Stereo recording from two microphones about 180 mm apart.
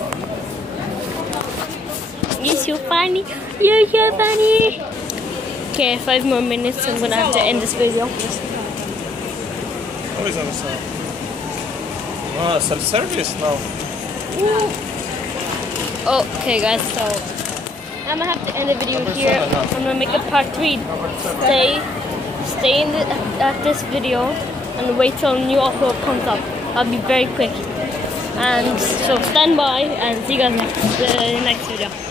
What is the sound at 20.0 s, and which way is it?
Speech, centre (ahead or behind).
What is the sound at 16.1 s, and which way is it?
Speech, 5° right (ahead or behind).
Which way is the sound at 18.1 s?
15° right (ahead or behind).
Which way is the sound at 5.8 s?
5° right (ahead or behind).